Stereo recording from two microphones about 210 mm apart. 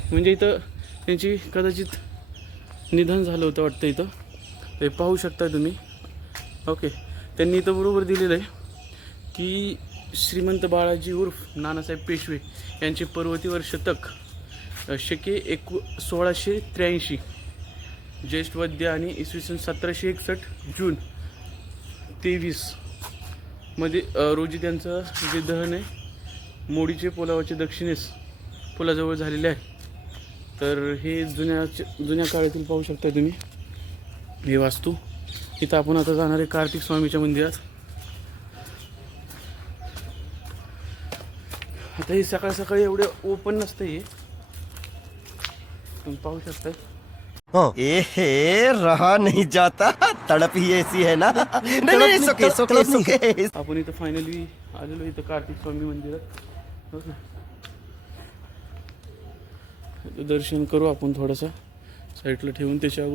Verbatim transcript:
म्हणजे इथं त्यांची कदाचित निधन झालं होतं वाटतं इथं, ते पाहू शकता तुम्ही. ओके, त्यांनी इथं बरोबर दिलेलं आहे की श्रीमंत बाळाजी उर्फ नानासाहेब पेशवे यांचे पर्वतीवर शतक शके एकू सोळाशे त्र्याऐंशी ज्येष्ठ वद्य आणि इसवी सन सतराशे एकसष्ट जून तेवीस मध्ये रोजी त्यांचं जे दहन आहे मोडीचे पुलावाचे दक्षिणेस पुलाजवळ झालेले आहे. तर हे जुन्या जुन्या काळातील पाहू शकता तुम्ही हे वास्तू. इथं आपण आता जाणार आहे कार्तिक स्वामीच्या मंदिरात. आता हे सकाळ सकाळी एवढे ओपन नसतं, हे तुम्ही पाहू शकता. ए हे रहा नहीं जाता, तड़प ही ऐसी है ना. नहीं सुके सुके सुके. आपण इथं फायनली आलेलो इथं कार्तिक स्वामी मंदिरात. दर्शन करू आपण थोडंसं साईडला ठेवून. त्याच्या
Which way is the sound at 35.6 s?
25° right (ahead or behind).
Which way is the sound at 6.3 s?
15° right (ahead or behind).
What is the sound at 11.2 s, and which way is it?
Speech, 5° right (ahead or behind).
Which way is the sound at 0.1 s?
55° right (ahead or behind).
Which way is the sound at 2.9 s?
35° right (ahead or behind).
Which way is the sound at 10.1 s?
55° right (ahead or behind).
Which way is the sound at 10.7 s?
30° right (ahead or behind).